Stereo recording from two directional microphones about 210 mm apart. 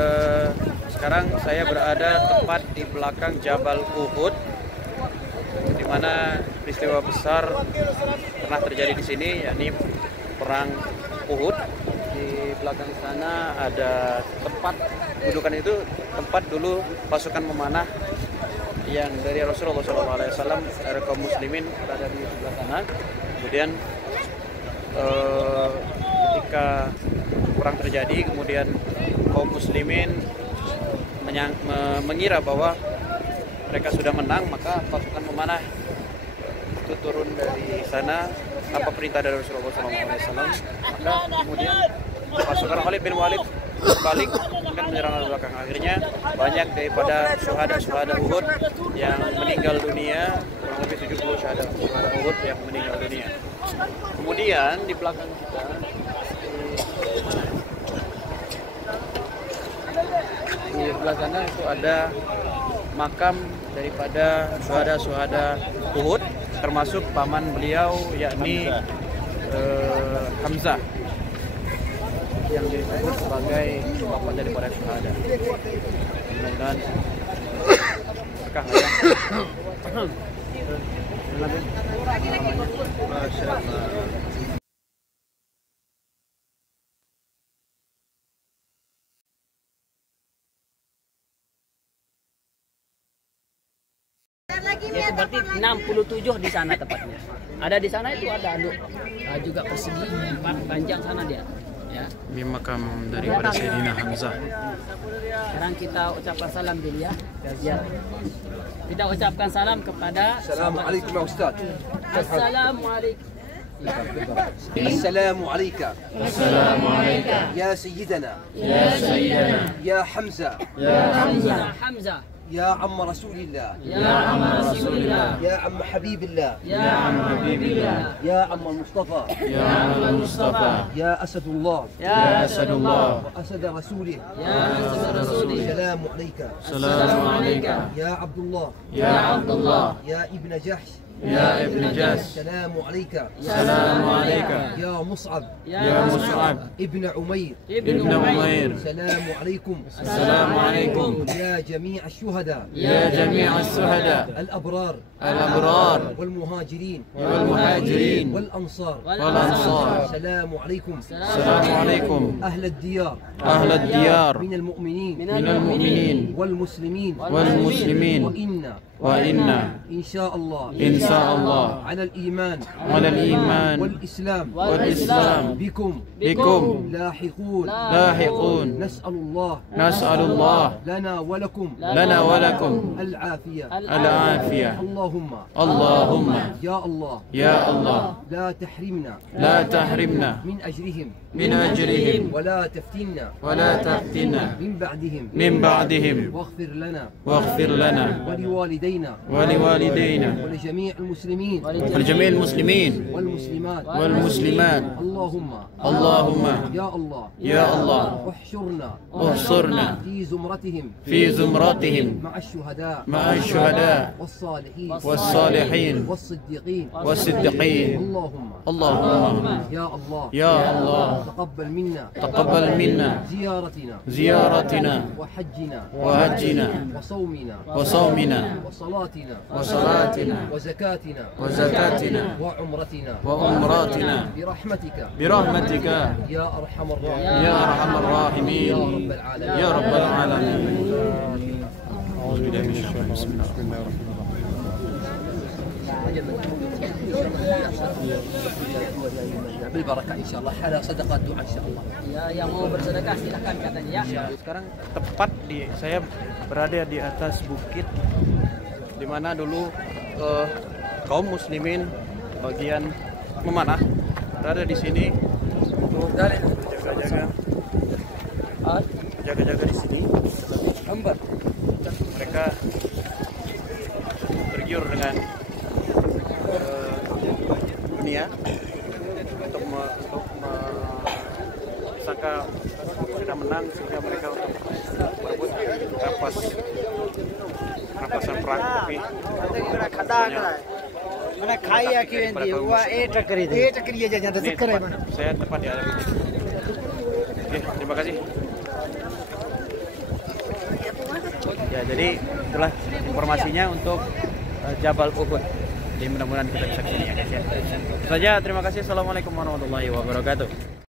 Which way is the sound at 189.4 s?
35° left (ahead or behind).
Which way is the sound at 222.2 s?
35° left (ahead or behind).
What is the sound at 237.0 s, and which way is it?
A man's voice, 50° left (ahead or behind).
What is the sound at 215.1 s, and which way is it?
A man's voice, 40° left (ahead or behind).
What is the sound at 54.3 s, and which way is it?
Speech, centre (ahead or behind).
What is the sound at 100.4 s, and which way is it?
Speech, 45° left (ahead or behind).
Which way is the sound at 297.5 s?
Centre (ahead or behind).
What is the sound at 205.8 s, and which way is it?
A man's voice, 35° left (ahead or behind).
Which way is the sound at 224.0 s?
35° left (ahead or behind).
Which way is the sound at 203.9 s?
35° left (ahead or behind).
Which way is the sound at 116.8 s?
40° right (ahead or behind).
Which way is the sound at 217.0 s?
40° left (ahead or behind).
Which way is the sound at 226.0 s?
35° left (ahead or behind).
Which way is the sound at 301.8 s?
10° left (ahead or behind).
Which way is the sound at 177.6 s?
20° left (ahead or behind).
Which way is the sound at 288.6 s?
10° right (ahead or behind).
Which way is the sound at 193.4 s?
20° left (ahead or behind).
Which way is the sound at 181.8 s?
30° left (ahead or behind).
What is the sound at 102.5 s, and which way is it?
Speech, centre (ahead or behind).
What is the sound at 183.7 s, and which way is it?
A man's voice, 35° left (ahead or behind).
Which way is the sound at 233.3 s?
20° left (ahead or behind).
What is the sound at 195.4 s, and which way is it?
A man's voice, 40° left (ahead or behind).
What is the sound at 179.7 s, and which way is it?
A man's voice, 35° left (ahead or behind).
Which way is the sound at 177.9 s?
30° left (ahead or behind).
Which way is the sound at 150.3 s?
25° left (ahead or behind).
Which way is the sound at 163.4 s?
30° left (ahead or behind).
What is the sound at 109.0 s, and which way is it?
Speech, 55° left (ahead or behind).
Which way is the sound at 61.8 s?
Centre (ahead or behind).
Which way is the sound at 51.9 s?
45° right (ahead or behind).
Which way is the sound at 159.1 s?
25° left (ahead or behind).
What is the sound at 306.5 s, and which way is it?
Speech, 35° right (ahead or behind).